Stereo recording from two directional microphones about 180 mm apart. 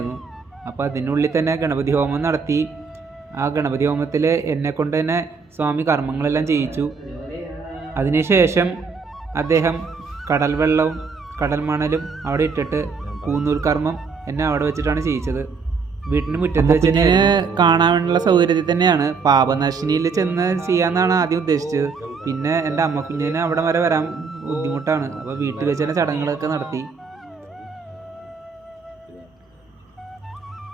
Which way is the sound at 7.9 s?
15° right (ahead or behind).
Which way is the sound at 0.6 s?
15° right (ahead or behind).